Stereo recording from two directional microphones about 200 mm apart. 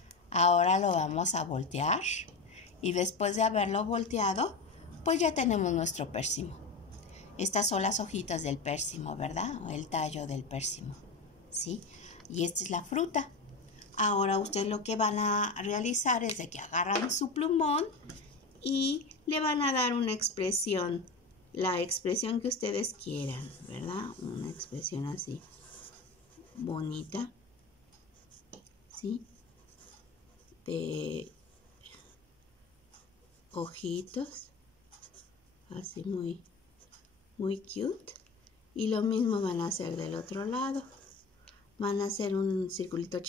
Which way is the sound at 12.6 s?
35° left (ahead or behind).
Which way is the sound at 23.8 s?
25° left (ahead or behind).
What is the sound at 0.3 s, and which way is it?
Speech, 35° left (ahead or behind).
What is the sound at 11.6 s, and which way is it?
Whispering, 35° left (ahead or behind).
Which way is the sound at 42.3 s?
20° left (ahead or behind).